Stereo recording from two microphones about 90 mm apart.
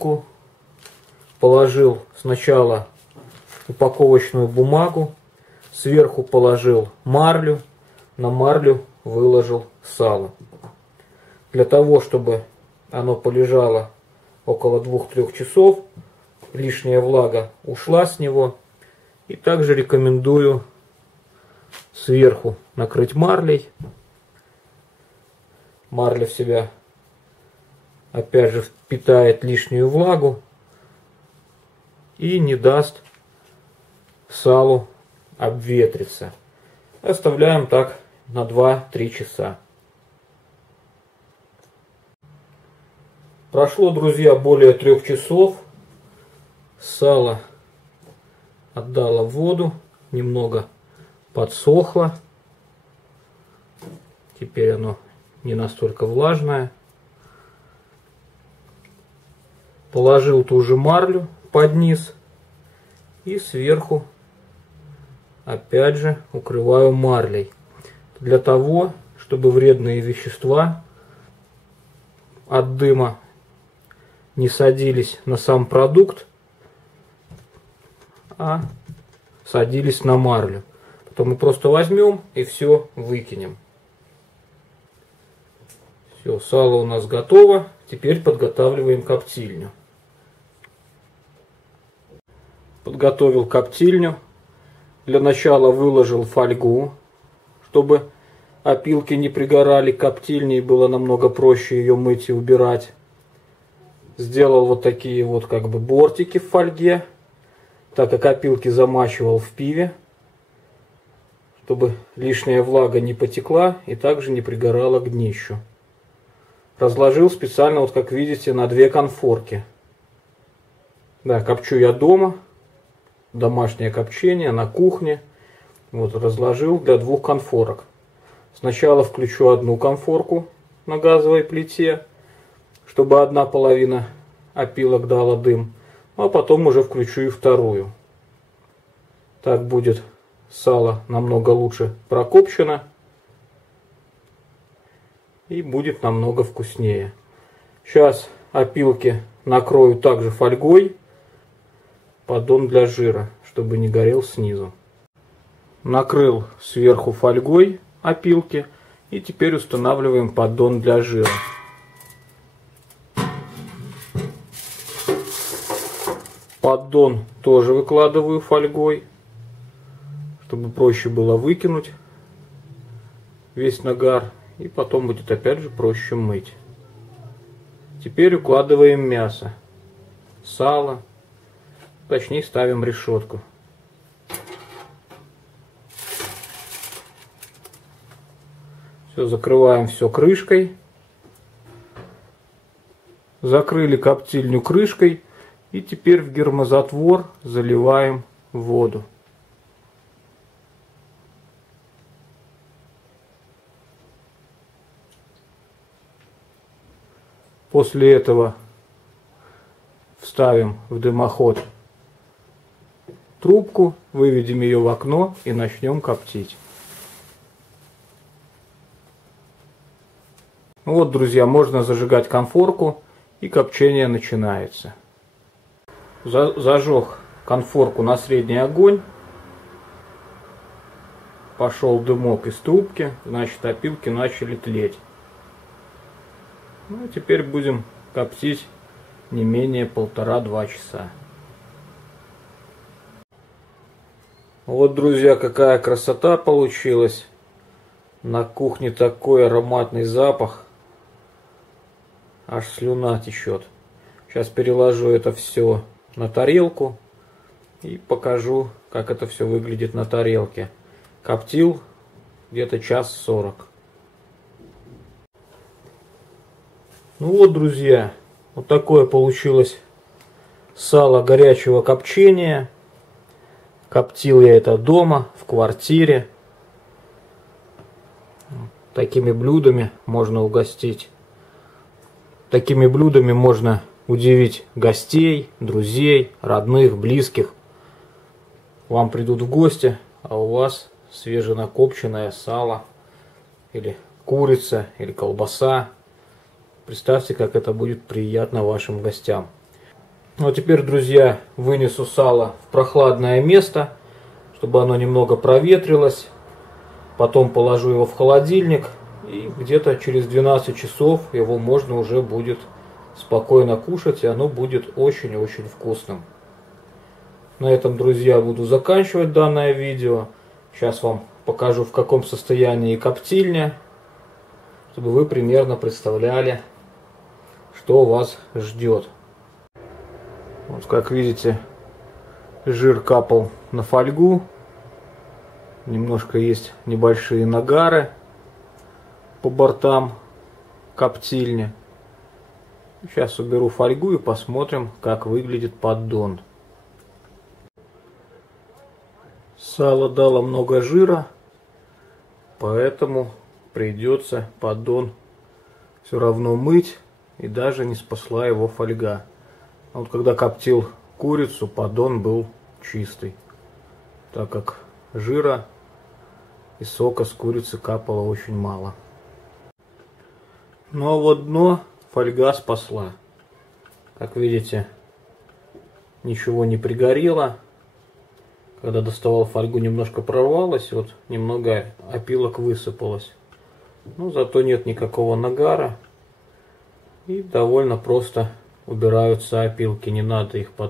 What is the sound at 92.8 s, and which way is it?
Speech, 10° left (ahead or behind).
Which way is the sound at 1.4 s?
25° left (ahead or behind).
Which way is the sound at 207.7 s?
20° left (ahead or behind).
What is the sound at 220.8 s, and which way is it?
Speech, 20° left (ahead or behind).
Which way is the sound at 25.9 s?
25° left (ahead or behind).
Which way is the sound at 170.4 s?
15° left (ahead or behind).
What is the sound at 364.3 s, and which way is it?
Speech, 15° left (ahead or behind).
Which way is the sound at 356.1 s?
15° left (ahead or behind).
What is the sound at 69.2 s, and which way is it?
Speech, 20° left (ahead or behind).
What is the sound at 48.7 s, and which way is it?
Speech, 25° left (ahead or behind).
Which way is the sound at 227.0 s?
15° left (ahead or behind).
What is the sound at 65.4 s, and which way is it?
Speech, 25° left (ahead or behind).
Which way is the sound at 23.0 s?
20° left (ahead or behind).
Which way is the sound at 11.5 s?
25° left (ahead or behind).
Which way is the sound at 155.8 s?
15° left (ahead or behind).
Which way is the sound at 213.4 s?
20° left (ahead or behind).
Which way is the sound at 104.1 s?
10° left (ahead or behind).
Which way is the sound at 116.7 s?
10° left (ahead or behind).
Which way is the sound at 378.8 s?
15° left (ahead or behind).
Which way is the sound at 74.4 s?
20° left (ahead or behind).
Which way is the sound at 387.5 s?
15° left (ahead or behind).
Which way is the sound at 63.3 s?
25° left (ahead or behind).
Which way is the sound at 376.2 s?
15° left (ahead or behind).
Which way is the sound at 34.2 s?
20° left (ahead or behind).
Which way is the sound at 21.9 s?
20° left (ahead or behind).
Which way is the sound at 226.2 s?
10° left (ahead or behind).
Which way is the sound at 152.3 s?
10° left (ahead or behind).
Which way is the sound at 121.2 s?
10° left (ahead or behind).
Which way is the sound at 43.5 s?
20° left (ahead or behind).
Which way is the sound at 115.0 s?
10° left (ahead or behind).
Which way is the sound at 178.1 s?
15° left (ahead or behind).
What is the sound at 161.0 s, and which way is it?
Speech, 20° left (ahead or behind).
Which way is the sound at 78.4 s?
25° left (ahead or behind).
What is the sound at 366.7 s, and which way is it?
Speech, 15° left (ahead or behind).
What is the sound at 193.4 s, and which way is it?
Speech, 20° left (ahead or behind).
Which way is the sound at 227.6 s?
15° left (ahead or behind).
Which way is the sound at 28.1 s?
25° left (ahead or behind).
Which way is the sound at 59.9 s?
15° left (ahead or behind).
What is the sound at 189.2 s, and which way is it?
Speech, 15° left (ahead or behind).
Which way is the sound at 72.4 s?
20° left (ahead or behind).